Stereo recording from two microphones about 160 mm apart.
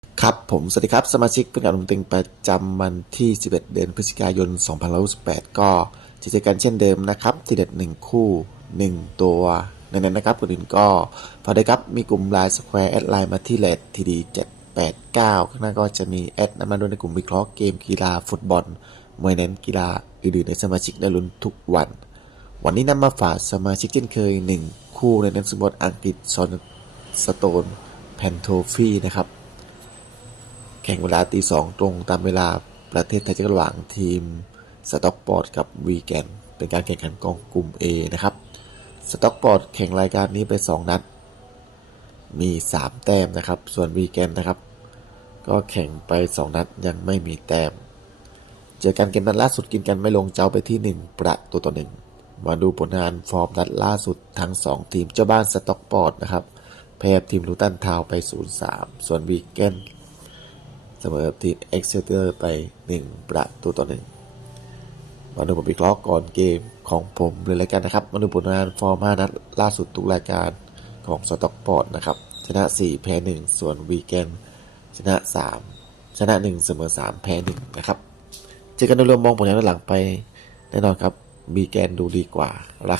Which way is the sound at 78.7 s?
55° right (ahead or behind).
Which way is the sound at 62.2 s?
35° right (ahead or behind).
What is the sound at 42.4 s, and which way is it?
Speech, 35° right (ahead or behind).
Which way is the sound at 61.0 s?
35° right (ahead or behind).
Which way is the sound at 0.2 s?
40° right (ahead or behind).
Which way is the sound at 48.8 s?
40° right (ahead or behind).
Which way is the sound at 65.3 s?
40° right (ahead or behind).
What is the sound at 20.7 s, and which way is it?
Speech, 35° right (ahead or behind).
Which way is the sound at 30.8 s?
40° right (ahead or behind).